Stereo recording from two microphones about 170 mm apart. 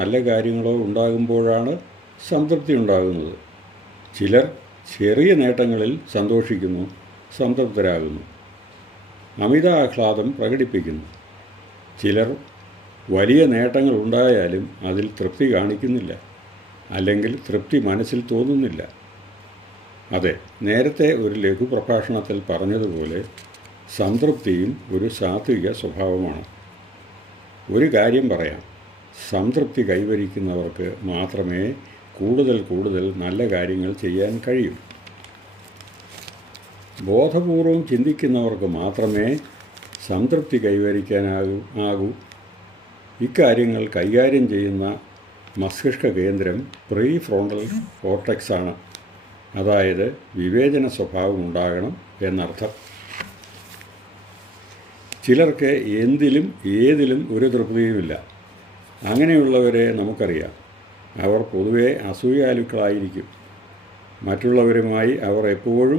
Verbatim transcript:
നല്ല കാര്യങ്ങളോ ഉണ്ടാകുമ്പോഴാണ് സംതൃപ്തി ഉണ്ടാകുന്നത്. ചിലർ ചെറിയ നേട്ടങ്ങളിൽ സന്തോഷിക്കുന്നു, സംതൃപ്തരാകുന്നു, അമിത ആഹ്ലാദം പ്രകടിപ്പിക്കുന്നു. ചിലർ വലിയ നേട്ടങ്ങൾ ഉണ്ടായാലും അതിൽ തൃപ്തി കാണിക്കുന്നില്ല, അല്ലെങ്കിൽ തൃപ്തി മനസ്സിൽ തോന്നുന്നില്ല. അതെ, നേരത്തെ ഒരു ലഘു പ്രഭാഷണത്തിൽ പറഞ്ഞതുപോലെ സംതൃപ്തിയും ഒരു സാത്വിക സ്വഭാവമാണ്. ഒരു കാര്യം പറയാം, സംതൃപ്തി കൈവരിക്കുന്നവർക്ക് മാത്രമേ കൂടുതൽ കൂടുതൽ നല്ല കാര്യങ്ങൾ ചെയ്യാൻ കഴിയൂ. ബോധപൂർവം ചിന്തിക്കുന്നവർക്ക് മാത്രമേ സംതൃപ്തി കൈവരിക്കാനാകൂ ആകൂ ഇക്കാര്യങ്ങൾ കൈകാര്യം ചെയ്യുന്ന മസ്തിഷ്ക കേന്ദ്രം പ്രീ ഫ്രോണ്ടൽ കോർട്ടെക്സാണ്. അതായത് വിവേചന സ്വഭാവം ഉണ്ടാകണം എന്നർത്ഥം. ചിലർക്ക് എന്തിലും ഏതിലും ഒരു തൃപ്തിയുമില്ല. അങ്ങനെയുള്ളവരെ നമുക്കറിയാം. അവർ പൊതുവെ അസൂയാലുക്കളായിരിക്കും. മറ്റുള്ളവരുമായി അവർ എപ്പോഴും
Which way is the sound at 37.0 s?
55° right (ahead or behind).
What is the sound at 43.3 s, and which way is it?
Speech, 50° right (ahead or behind).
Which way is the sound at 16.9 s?
55° right (ahead or behind).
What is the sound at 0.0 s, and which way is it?
A man's voice, 50° right (ahead or behind).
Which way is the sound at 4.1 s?
50° right (ahead or behind).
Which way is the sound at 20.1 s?
55° right (ahead or behind).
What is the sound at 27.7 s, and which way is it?
Speech, 55° right (ahead or behind).